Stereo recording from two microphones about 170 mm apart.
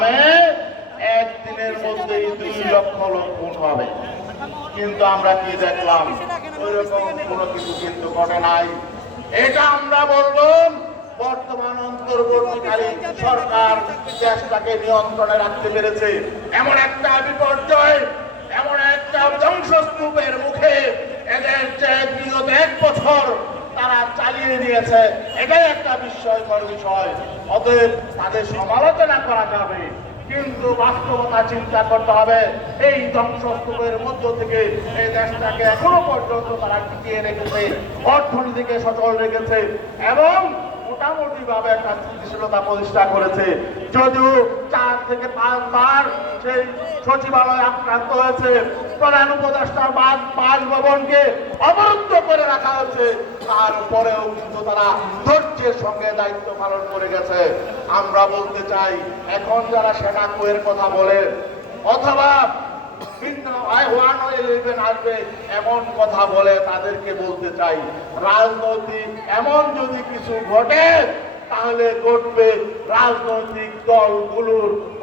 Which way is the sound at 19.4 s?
40° left (ahead or behind).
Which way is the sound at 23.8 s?
45° left (ahead or behind).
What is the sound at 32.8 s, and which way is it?
Speech, 40° left (ahead or behind).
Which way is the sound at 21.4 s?
40° left (ahead or behind).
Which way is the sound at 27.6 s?
45° left (ahead or behind).